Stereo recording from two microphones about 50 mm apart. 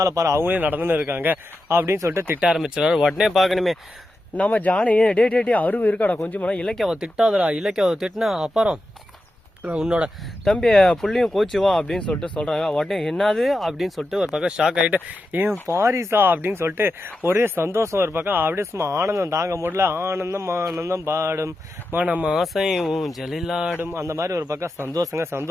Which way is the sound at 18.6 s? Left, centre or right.
Right.